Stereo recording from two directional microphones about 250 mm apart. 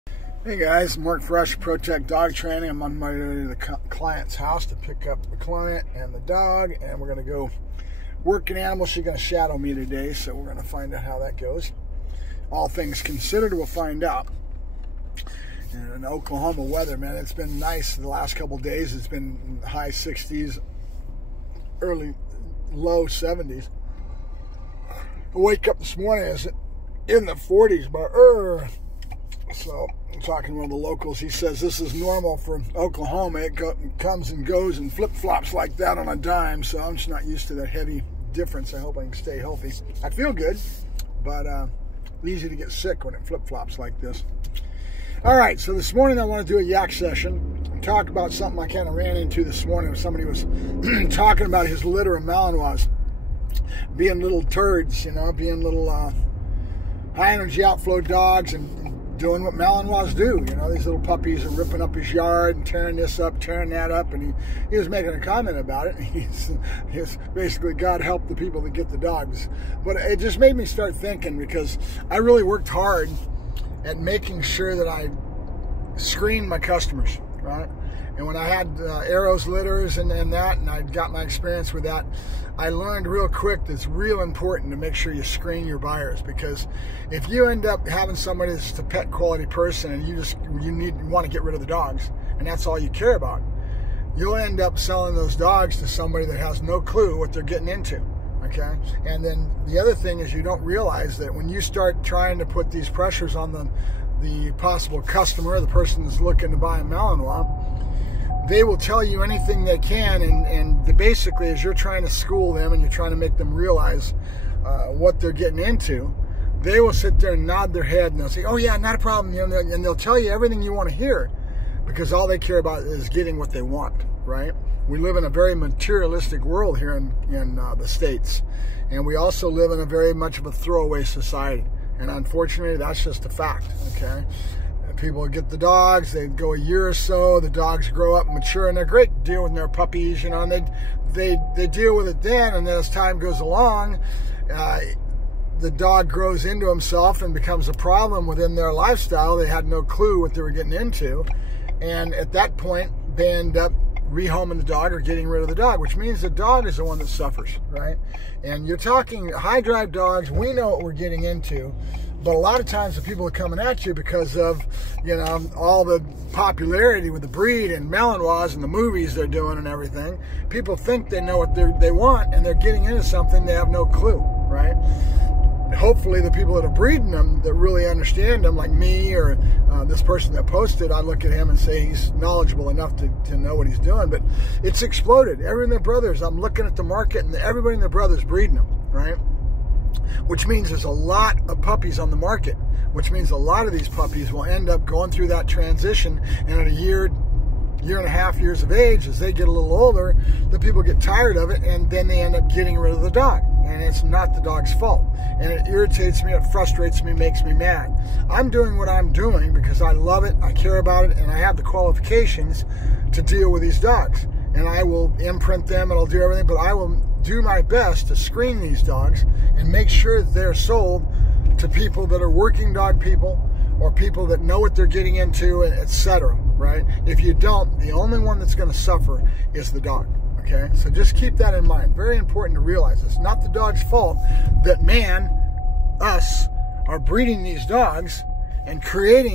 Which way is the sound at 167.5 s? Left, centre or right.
Centre.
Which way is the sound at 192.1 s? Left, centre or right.
Centre.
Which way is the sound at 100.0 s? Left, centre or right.
Centre.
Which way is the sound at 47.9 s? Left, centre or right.
Centre.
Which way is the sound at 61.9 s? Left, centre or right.
Centre.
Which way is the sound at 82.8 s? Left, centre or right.
Centre.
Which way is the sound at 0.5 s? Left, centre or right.
Centre.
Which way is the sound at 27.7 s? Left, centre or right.
Centre.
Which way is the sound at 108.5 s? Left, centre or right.
Centre.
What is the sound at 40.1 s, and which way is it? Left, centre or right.
Speech, centre.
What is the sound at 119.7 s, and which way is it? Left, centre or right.
Speech, centre.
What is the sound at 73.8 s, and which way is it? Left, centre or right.
Speech, centre.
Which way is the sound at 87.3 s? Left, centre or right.
Centre.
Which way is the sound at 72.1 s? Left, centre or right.
Centre.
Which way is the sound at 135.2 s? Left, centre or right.
Centre.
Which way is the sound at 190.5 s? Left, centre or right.
Centre.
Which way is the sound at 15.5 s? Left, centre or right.
Centre.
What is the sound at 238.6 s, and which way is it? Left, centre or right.
Speech, centre.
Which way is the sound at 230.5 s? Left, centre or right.
Centre.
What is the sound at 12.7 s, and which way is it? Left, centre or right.
Speech, centre.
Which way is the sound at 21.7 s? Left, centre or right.
Centre.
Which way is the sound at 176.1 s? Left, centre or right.
Centre.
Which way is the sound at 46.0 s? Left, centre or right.
Centre.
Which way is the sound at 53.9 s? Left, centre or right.
Centre.